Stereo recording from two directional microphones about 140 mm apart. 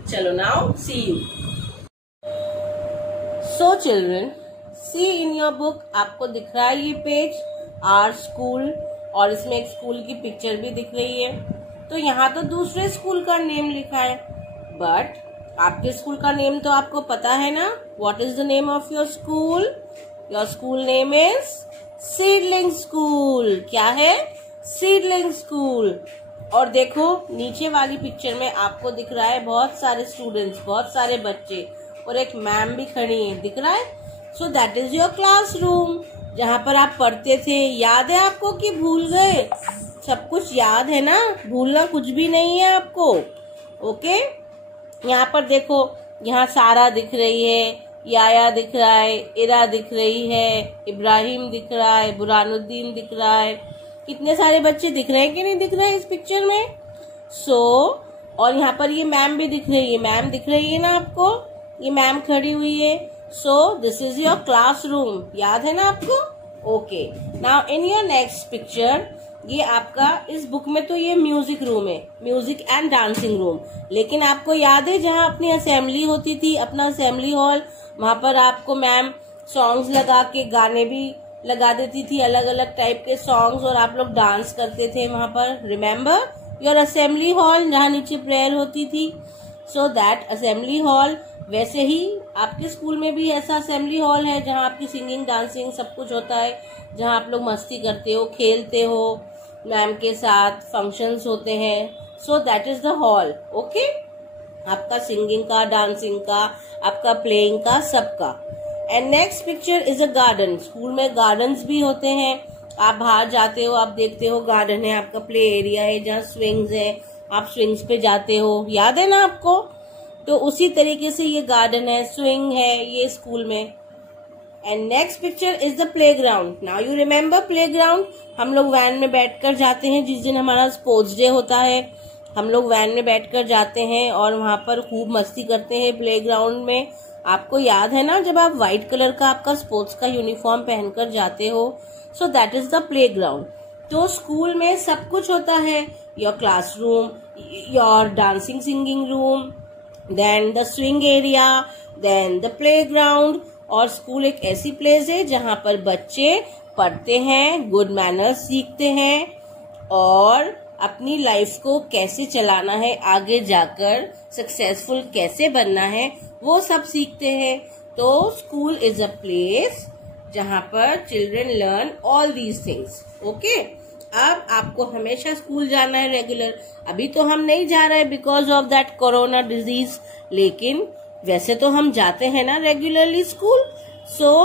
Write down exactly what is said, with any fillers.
Chalo, now see you. So children, see in your book आपको दिख रहा है ये पेज आर स्कूल और इसमें एक स्कूल की पिक्चर भी दिख रही है। तो यहाँ तो दूसरे स्कूल का नेम लिखा है, बट आपके स्कूल का नेम तो आपको पता है ना। What is the name of your school? Your school name is seedling school. क्या है? Seedling school. और देखो नीचे वाली पिक्चर में आपको दिख रहा है बहुत सारे स्टूडेंट्स, बहुत सारे बच्चे और एक मैम भी खड़ी है, दिख रहा है। So that is your classroom, जहाँ पर आप पढ़ते थे। याद है आपको कि भूल गए? सब कुछ याद है ना, भूलना कुछ भी नहीं है आपको। ओके, यहाँ पर देखो, यहाँ सारा दिख रही है, याया दिख रहा है, इरा दिख रही है, इब्राहिम दिख रहा है, बुरानुद्दीन दिख रहा है। कितने सारे बच्चे दिख रहे हैं कि नहीं दिख रहे हैं इस पिक्चर में? सो so, और यहाँ पर ये मैम भी दिख रही है। मैम दिख रही है ना आपको, ये मैम खड़ी हुई है। So this is your classroom, याद है ना आपको? Okay, now in your next picture, ये आपका इस बुक में तो ये म्यूजिक रूम है, म्यूजिक एंड डांसिंग रूम। लेकिन आपको याद है जहाँ अपनी असेंबली होती थी, अपना असेंबली हॉल, वहां पर आपको मैम सॉन्ग्स लगा के गाने भी लगा देती थी, अलग अलग टाइप के सॉन्ग्स, और आप लोग डांस करते थे वहां पर। रिमेम्बर योर असेंबली हॉल, जहाँ नीचे प्रेयर होती थी। सो दैट असेंबली हॉल, वैसे ही आपके स्कूल में भी ऐसा असेंबली हॉल है जहाँ आपकी सिंगिंग, डांसिंग सब कुछ होता है, जहाँ आप लोग मस्ती करते हो, खेलते हो मैम के साथ, फंक्शंस होते हैं। So that is the hall. Okay, आपका सिंगिंग का, डांसिंग का, आपका प्लेइंग का, सबका। And next picture is a garden. School में गार्डन्स भी होते हैं, आप बाहर जाते हो, आप देखते हो गार्डन है, आपका प्ले एरिया है जहाँ स्विंग्स है, आप स्विंग्स पे जाते हो, याद है ना आपको? तो उसी तरीके से ये गार्डन है, स्विंग है ये स्कूल में। And next picture is the play ground. Now you remember play ground, हम लोग वैन में बैठकर जाते हैं जिस दिन हमारा स्पोर्ट्स डे होता है, हम लोग वैन में बैठकर जाते हैं और वहां पर खूब मस्ती करते हैं प्ले ग्राउंड में। आपको याद है ना जब आप व्हाइट कलर का आपका स्पोर्ट्स का यूनिफॉर्म पहनकर जाते हो? So that is the play ground. तो स्कूल में सब कुछ होता है, your classroom, your dancing singing room, then the swing area, then the play ground. और स्कूल एक ऐसी प्लेस है जहाँ पर बच्चे पढ़ते हैं, गुड मैनर्स सीखते हैं और अपनी लाइफ को कैसे चलाना है, आगे जाकर सक्सेसफुल कैसे बनना है, वो सब सीखते हैं। तो स्कूल इज अ प्लेस जहाँ पर children learn all these things. Okay, अब आपको हमेशा स्कूल जाना है रेगुलर। अभी तो हम नहीं जा रहे because of that corona disease, लेकिन वैसे तो हम जाते हैं ना रेगुलरली स्कूल। सो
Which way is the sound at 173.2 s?
90° left.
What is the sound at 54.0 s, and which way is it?
A woman's voice, 45° left (ahead or behind).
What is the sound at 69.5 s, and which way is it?
A woman's voice, 50° left (ahead or behind).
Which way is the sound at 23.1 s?
40° left (ahead or behind).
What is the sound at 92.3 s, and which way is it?
A woman's voice, 45° left (ahead or behind).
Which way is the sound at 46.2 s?
45° left (ahead or behind).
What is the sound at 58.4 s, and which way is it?
A woman's voice, 40° left (ahead or behind).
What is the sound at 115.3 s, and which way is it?
A woman's voice, 55° left (ahead or behind).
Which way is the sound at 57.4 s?
40° left (ahead or behind).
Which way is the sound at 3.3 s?
35° left (ahead or behind).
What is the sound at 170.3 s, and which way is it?
Speech, 80° left.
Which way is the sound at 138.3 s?
45° left (ahead or behind).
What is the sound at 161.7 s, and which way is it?
A woman's voice, 50° left (ahead or behind).